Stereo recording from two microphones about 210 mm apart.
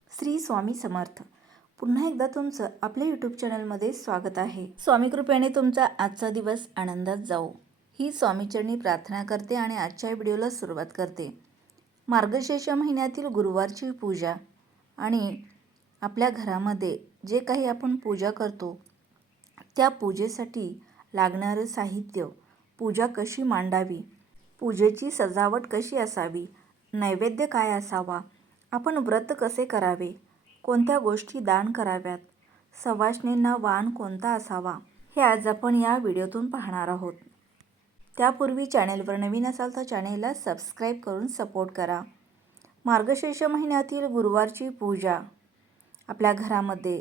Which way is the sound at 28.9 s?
10° left (ahead or behind).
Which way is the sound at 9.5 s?
15° right (ahead or behind).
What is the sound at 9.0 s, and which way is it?
Speech, centre (ahead or behind).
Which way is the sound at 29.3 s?
15° right (ahead or behind).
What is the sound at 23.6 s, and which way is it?
A woman's voice, 15° right (ahead or behind).